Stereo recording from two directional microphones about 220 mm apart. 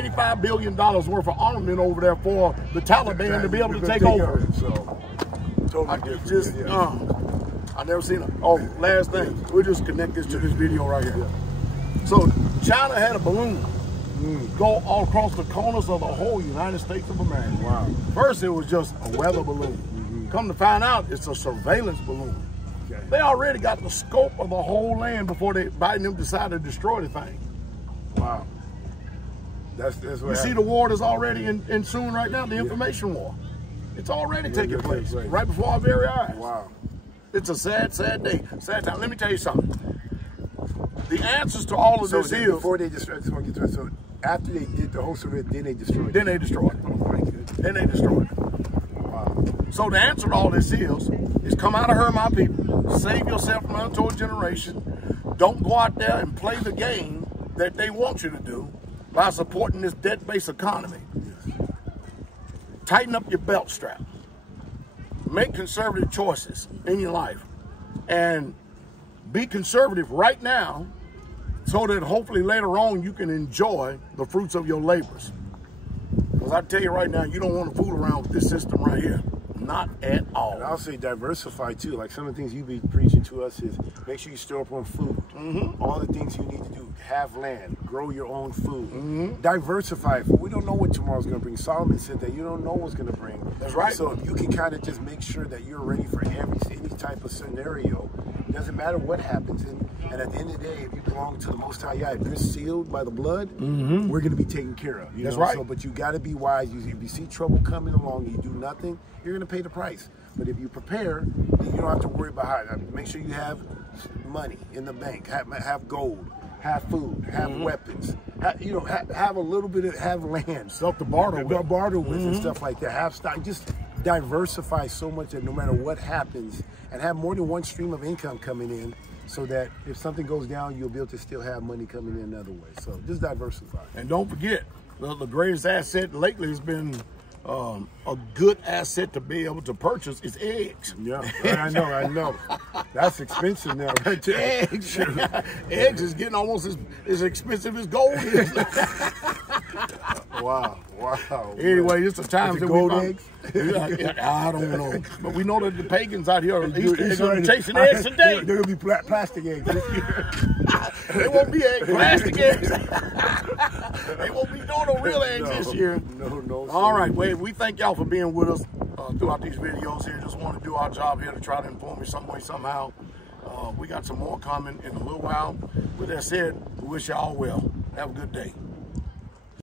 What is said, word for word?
thirty-five billion dollars worth of armament over there for the Taliban exactly. to be able to take, take over. It, so, totally I different. Just, yeah, yeah. Uh, I've never seen it. Oh, last thing. We'll just connect this to this video right here. Yeah. So, China had a balloon mm. go all across the corners of the whole United States of America. Wow. First, it was just a weather balloon. Mm-hmm. Come to find out, it's a surveillance balloon. Okay. They already got the scope of the whole land before they Biden them decided to destroy the thing. Wow. That's, that's what you happened. See the war that's already in, ensuing right now, the information yeah. war. It's already yeah, taking place, place right before our very eyes. Wow. It's a sad, sad day. Sad time. Let me tell you something. The answers to all of so this is before they destroyed. I just want to get to it. So after they did the whole survey, then they destroyed it. Then they destroyed it. Oh my goodness. Then they destroyed it. Wow. So the answer to all this is, is come out of her, my people. Save yourself from untold generation. Don't go out there and play the game that they want you to do by supporting this debt-based economy. Yes. Tighten up your belt strap. Make conservative choices in your life. And be conservative right now so that hopefully later on you can enjoy the fruits of your labors. Because I tell you right now, you don't want to fool around with this system right here. Not at all. And I'll say diversify too. Like some of the things you be preaching to us is make sure you store up on food. Mm-hmm. All the things you need to do. Have land. Grow your own food. Mm-hmm. Diversify. We don't know what tomorrow's going to bring. Solomon said that you don't know what's going to bring. That's right. So you can kind of just make sure that you're ready for every any type of scenario. It doesn't matter what happens. And, and at the end of the day, if you belong to the Most High Yah, if you're sealed by the blood, mm-hmm. we're going to be taken care of. You That's know? right. So, but you got to be wise. You, if you see trouble coming along and you do nothing, you're going to pay the price. But if you prepare, then you don't have to worry about how. Make sure you have money in the bank, have, have gold, have food, have mm-hmm. weapons, have, you know, have, have a little bit of, have land, stuff to barter with, barter with mm-hmm. and stuff like that. Have stock, just diversify so much that no matter what happens, and have more than one stream of income coming in, so that if something goes down, you'll be able to still have money coming in another way. So just diversify. And don't forget, the, the greatest asset lately has been um, a good asset to be able to purchase is eggs. Yeah, I know, I know. That's expensive now, right there. Eggs, eggs is getting almost as, as expensive as gold is. Wow, wow. Anyway, it's the times that gold we eggs? Yeah, yeah, I don't know. But we know that the pagans out here are Easter, chasing eggs today. They're going to be pla plastic eggs this year. They won't be eggs, plastic eggs. They won't be doing no real eggs no, this year. No, no. All right, well, we thank y'all for being with us uh, throughout these videos here. Just want to do our job here to try to inform you some way, somehow. Uh, we got some more coming in a little while. With that said, we wish y'all well. Have a good day.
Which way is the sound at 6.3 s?
10° left (ahead or behind).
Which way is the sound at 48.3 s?
25° right (ahead or behind).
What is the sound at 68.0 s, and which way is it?
Speech, 10° left (ahead or behind).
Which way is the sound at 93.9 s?
Centre (ahead or behind).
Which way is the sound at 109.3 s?
Centre (ahead or behind).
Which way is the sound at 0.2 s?
10° left (ahead or behind).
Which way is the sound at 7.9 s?
10° left (ahead or behind).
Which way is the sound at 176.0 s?
5° left (ahead or behind).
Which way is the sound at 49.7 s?
5° left (ahead or behind).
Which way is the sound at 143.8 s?
5° left (ahead or behind).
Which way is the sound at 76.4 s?
10° left (ahead or behind).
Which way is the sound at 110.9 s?
Centre (ahead or behind).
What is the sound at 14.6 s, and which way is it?
Speech, 10° left (ahead or behind).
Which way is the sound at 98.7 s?
Centre (ahead or behind).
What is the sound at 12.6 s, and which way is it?
Speech, 10° left (ahead or behind).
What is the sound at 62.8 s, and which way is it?
Speech, 10° left (ahead or behind).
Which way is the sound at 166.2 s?
Centre (ahead or behind).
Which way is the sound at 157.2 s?
5° left (ahead or behind).